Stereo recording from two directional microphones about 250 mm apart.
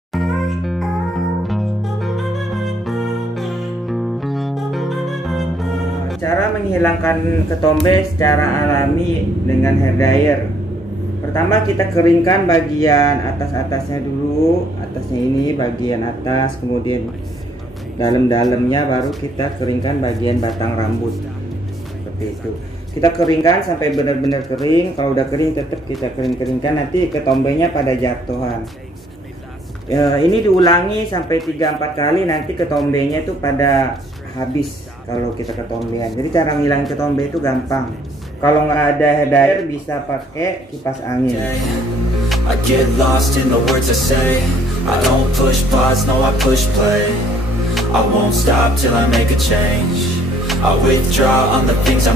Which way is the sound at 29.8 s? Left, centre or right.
Centre.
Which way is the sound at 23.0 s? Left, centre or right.
Centre.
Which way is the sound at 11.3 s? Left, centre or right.
Centre.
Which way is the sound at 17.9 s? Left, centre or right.
Centre.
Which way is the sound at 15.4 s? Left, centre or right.
Centre.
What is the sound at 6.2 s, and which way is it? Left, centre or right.
Speech, centre.